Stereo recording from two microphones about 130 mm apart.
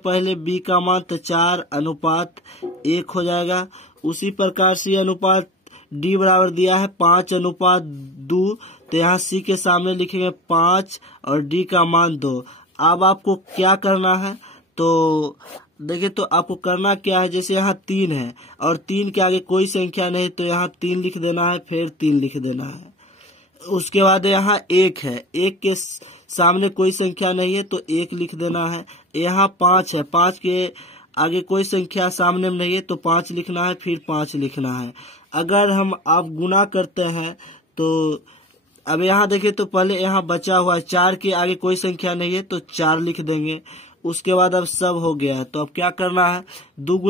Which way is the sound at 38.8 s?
50° left (ahead or behind).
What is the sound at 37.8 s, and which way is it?
Speech, 90° left.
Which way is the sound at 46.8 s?
65° left (ahead or behind).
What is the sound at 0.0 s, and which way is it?
Speech, 55° left (ahead or behind).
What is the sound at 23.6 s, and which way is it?
A man's voice, 60° left (ahead or behind).